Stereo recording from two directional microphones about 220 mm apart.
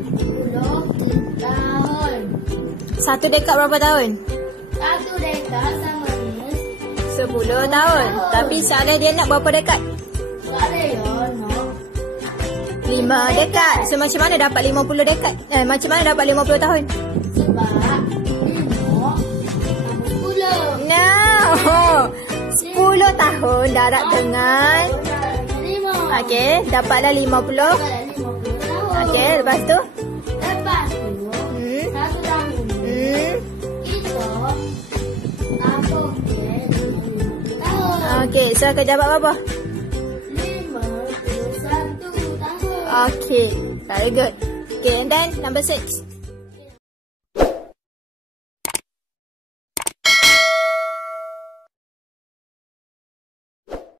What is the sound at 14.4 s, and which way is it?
Speech, 25° left (ahead or behind).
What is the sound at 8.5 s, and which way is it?
Speech, 25° left (ahead or behind).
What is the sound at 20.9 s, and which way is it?
Music, 10° left (ahead or behind).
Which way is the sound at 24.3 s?
15° left (ahead or behind).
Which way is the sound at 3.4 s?
20° left (ahead or behind).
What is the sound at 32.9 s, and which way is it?
Music, 15° left (ahead or behind).